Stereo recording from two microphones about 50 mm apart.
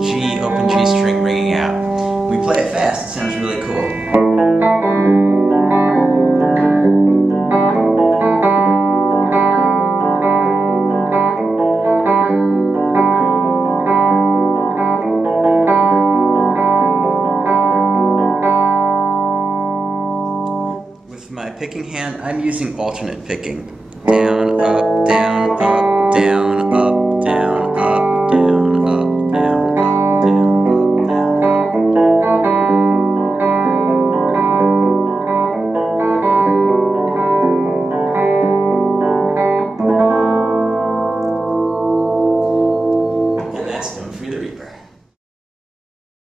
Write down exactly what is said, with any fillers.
G open G string ringing out. When we play it fast, it sounds really cool. My picking hand, I'm using alternate picking. Down, up, down, up, down, up, down, up, down, up, down, up, down, up, down, up. And that's Don't Free the Reaper.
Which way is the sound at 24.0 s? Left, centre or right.
Centre.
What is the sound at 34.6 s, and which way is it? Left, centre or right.
Music, centre.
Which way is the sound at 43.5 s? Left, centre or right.
Centre.